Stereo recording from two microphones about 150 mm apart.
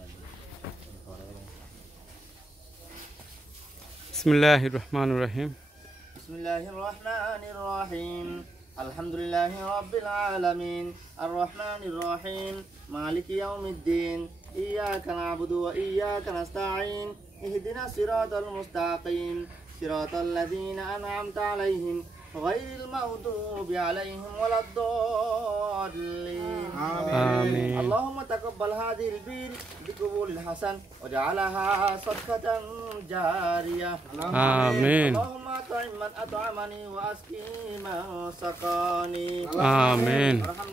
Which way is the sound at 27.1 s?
Centre (ahead or behind).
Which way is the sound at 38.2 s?
5° right (ahead or behind).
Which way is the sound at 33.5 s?
10° right (ahead or behind).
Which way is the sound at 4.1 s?
Centre (ahead or behind).